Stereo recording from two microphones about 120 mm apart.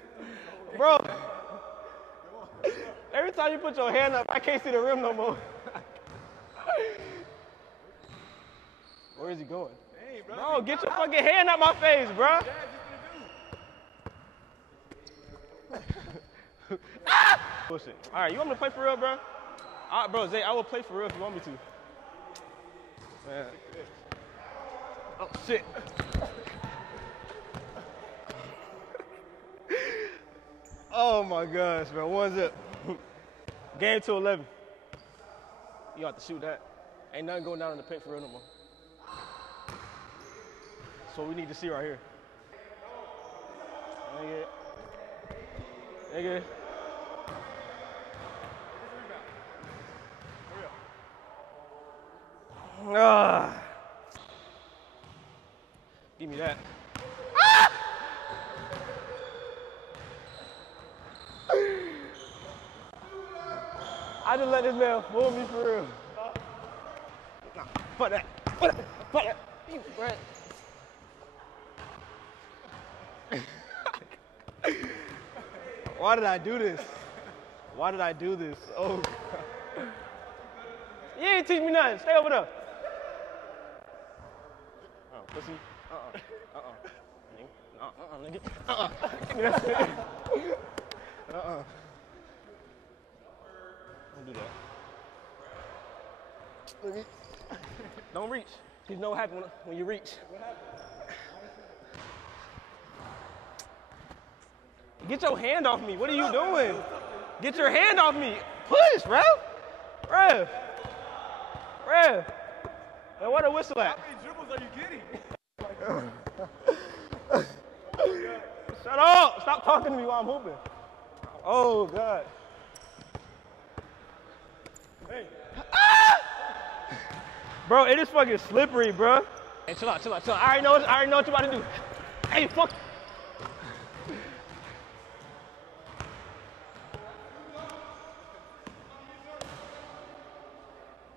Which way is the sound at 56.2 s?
45° left (ahead or behind).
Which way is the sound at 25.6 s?
40° left (ahead or behind).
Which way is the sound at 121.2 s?
45° left (ahead or behind).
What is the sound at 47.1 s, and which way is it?
Basketball bounce, 40° left (ahead or behind).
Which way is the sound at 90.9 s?
40° left (ahead or behind).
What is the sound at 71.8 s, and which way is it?
Music, 40° left (ahead or behind).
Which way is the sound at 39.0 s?
50° left (ahead or behind).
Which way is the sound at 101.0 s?
40° left (ahead or behind).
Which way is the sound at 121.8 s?
40° left (ahead or behind).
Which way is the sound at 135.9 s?
45° left (ahead or behind).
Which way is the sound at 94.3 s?
40° left (ahead or behind).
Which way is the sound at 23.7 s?
40° left (ahead or behind).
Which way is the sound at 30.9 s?
50° left (ahead or behind).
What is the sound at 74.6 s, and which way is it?
Basketball bounce, 45° left (ahead or behind).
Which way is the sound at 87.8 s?
40° left (ahead or behind).